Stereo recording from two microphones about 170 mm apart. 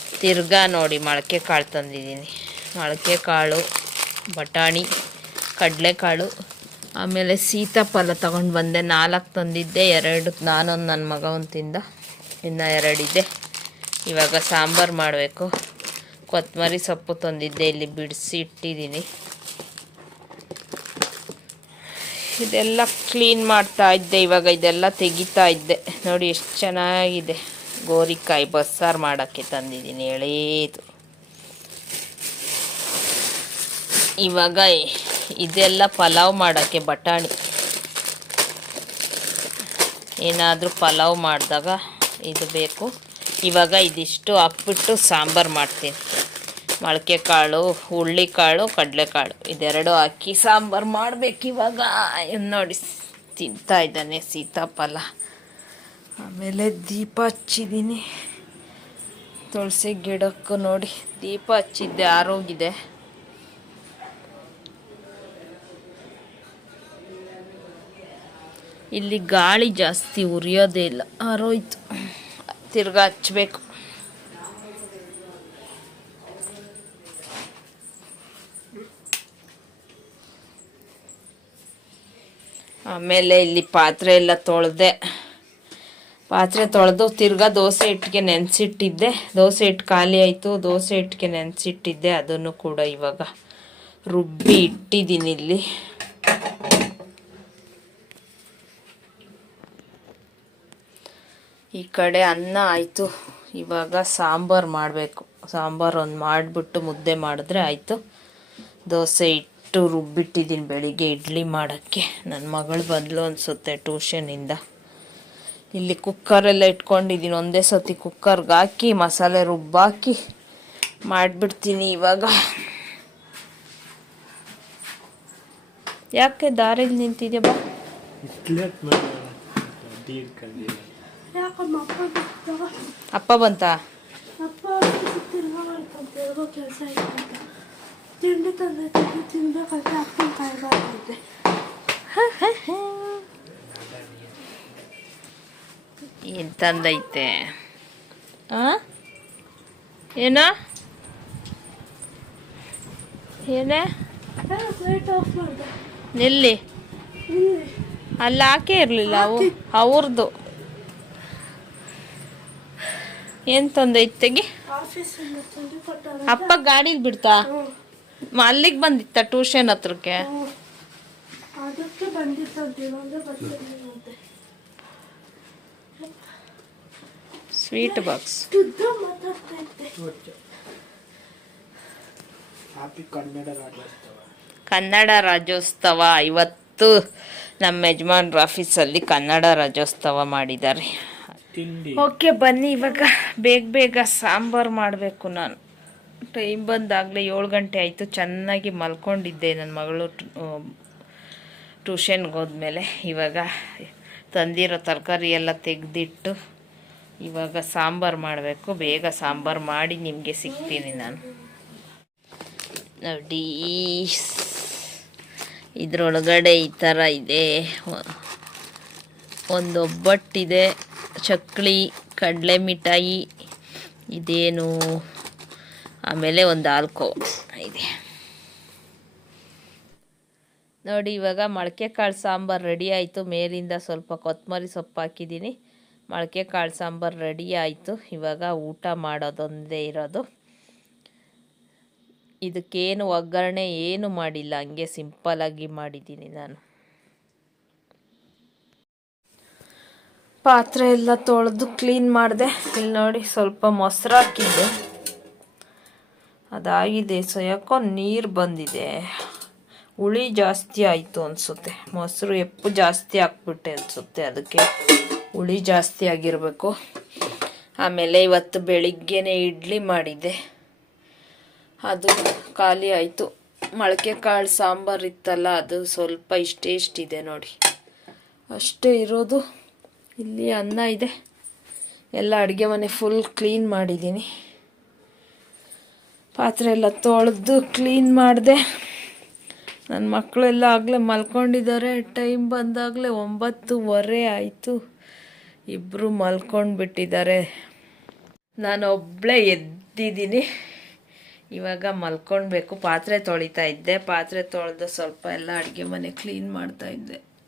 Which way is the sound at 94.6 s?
Centre (ahead or behind).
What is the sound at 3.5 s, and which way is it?
Crumpling, 35° right (ahead or behind).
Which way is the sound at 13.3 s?
35° right (ahead or behind).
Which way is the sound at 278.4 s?
20° left (ahead or behind).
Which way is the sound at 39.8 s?
Centre (ahead or behind).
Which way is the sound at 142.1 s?
10° right (ahead or behind).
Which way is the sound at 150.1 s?
5° right (ahead or behind).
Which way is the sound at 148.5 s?
35° right (ahead or behind).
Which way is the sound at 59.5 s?
5° left (ahead or behind).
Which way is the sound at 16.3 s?
Centre (ahead or behind).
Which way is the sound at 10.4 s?
15° right (ahead or behind).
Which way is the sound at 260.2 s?
Centre (ahead or behind).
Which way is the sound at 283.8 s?
15° right (ahead or behind).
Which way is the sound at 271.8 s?
5° left (ahead or behind).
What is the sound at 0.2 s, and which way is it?
Speech, centre (ahead or behind).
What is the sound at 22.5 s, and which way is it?
Speech, centre (ahead or behind).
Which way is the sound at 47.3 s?
Centre (ahead or behind).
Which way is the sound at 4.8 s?
30° right (ahead or behind).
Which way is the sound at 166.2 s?
15° right (ahead or behind).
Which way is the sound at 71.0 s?
Centre (ahead or behind).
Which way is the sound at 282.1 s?
10° right (ahead or behind).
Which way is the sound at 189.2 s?
10° right (ahead or behind).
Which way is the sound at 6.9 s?
5° right (ahead or behind).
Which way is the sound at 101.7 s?
Centre (ahead or behind).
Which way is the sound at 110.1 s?
20° right (ahead or behind).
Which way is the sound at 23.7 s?
Centre (ahead or behind).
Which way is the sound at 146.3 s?
Centre (ahead or behind).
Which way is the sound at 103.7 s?
10° right (ahead or behind).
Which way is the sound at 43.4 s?
5° right (ahead or behind).